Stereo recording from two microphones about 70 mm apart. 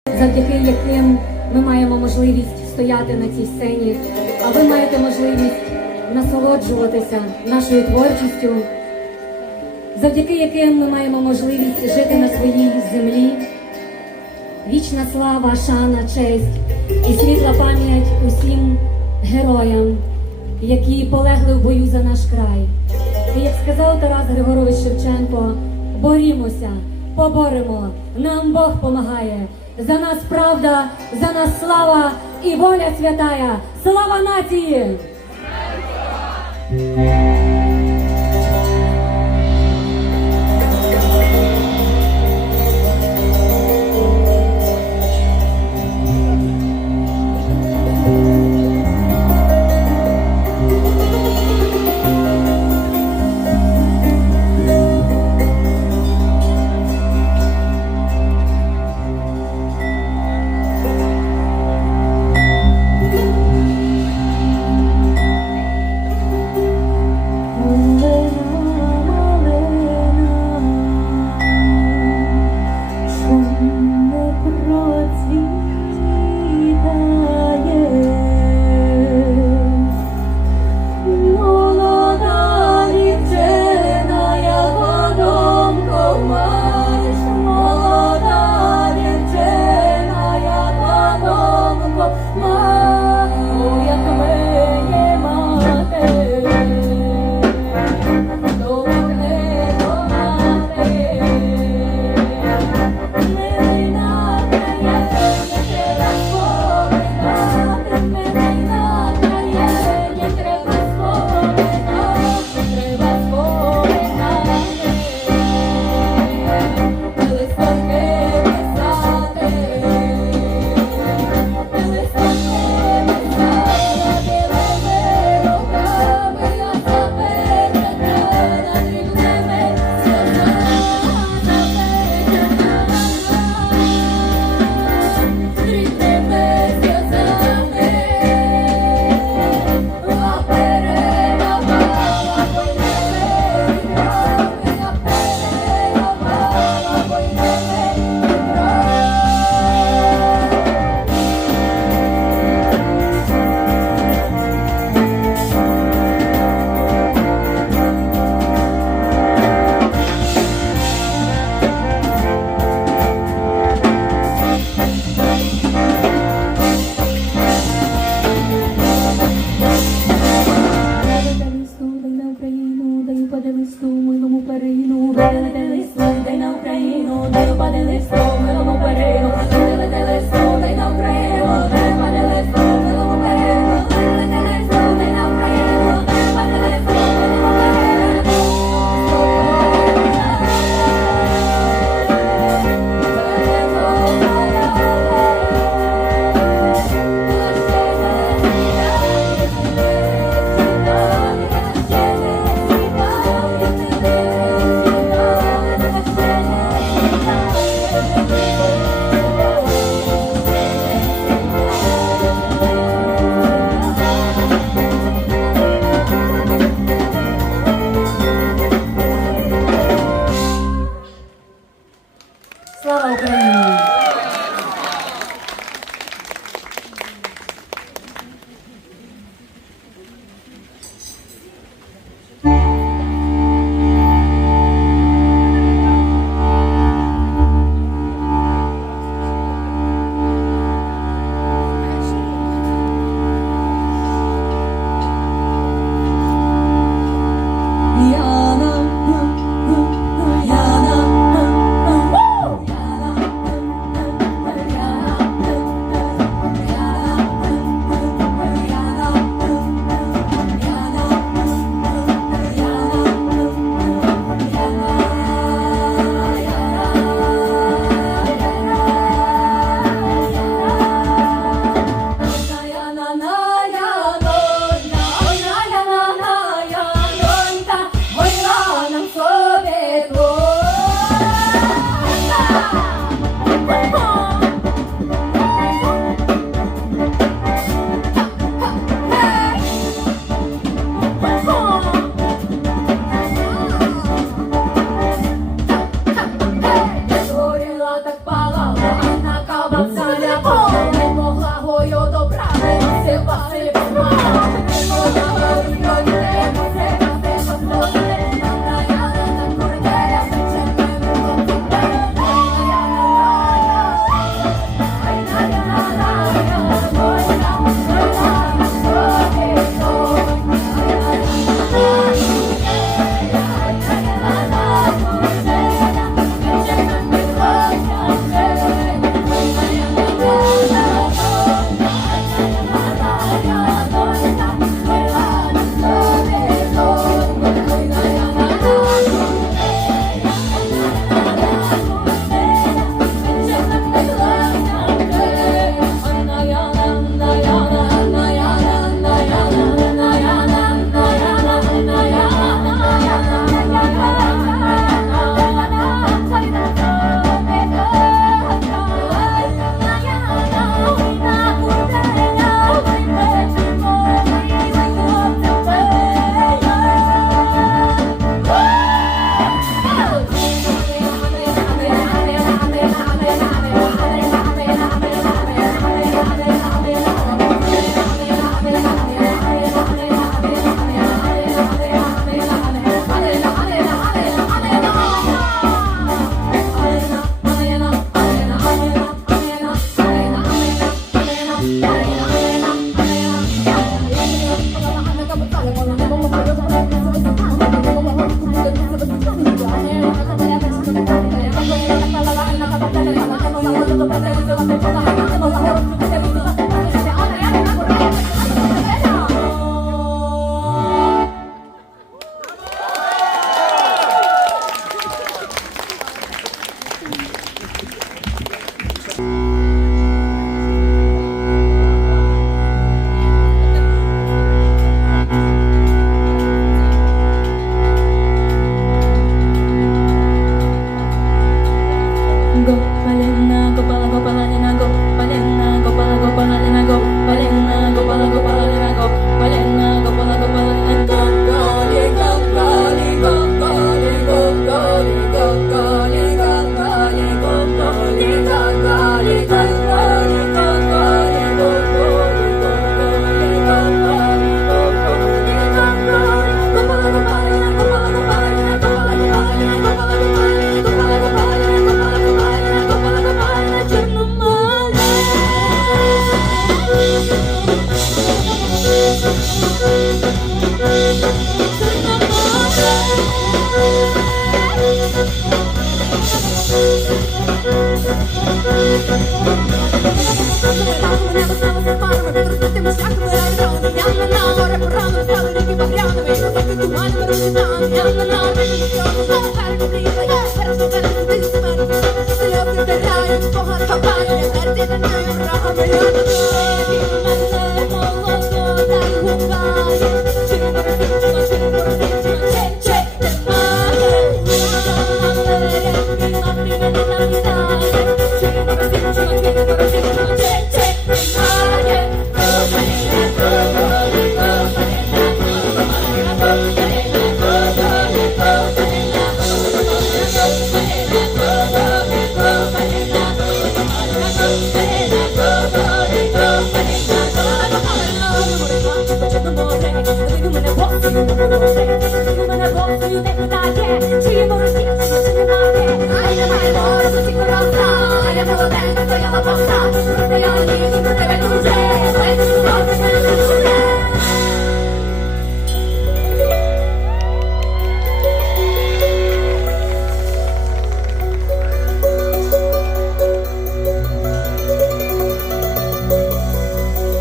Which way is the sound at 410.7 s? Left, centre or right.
Centre.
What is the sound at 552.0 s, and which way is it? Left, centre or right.
Music, left.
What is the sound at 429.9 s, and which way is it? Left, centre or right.
Music, left.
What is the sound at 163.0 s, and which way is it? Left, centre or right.
Music, left.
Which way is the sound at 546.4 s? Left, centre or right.
Centre.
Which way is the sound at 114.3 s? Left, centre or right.
Centre.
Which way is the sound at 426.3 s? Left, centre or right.
Left.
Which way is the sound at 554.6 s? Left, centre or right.
Left.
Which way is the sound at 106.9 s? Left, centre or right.
Left.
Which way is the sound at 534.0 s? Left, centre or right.
Left.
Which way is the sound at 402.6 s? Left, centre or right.
Left.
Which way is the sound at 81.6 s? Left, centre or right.
Left.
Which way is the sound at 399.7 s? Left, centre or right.
Left.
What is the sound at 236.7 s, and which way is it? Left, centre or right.
Music, centre.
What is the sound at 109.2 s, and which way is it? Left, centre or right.
Music, centre.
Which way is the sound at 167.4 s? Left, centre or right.
Left.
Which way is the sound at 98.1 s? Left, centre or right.
Left.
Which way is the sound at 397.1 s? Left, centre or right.
Left.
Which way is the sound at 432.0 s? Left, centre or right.
Left.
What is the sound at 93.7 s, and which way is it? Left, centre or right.
Music, left.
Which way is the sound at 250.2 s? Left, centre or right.
Left.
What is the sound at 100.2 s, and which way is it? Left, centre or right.
Music, left.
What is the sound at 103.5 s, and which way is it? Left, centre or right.
Music, left.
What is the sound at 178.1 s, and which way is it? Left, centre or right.
Music, left.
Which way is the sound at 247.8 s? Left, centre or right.
Left.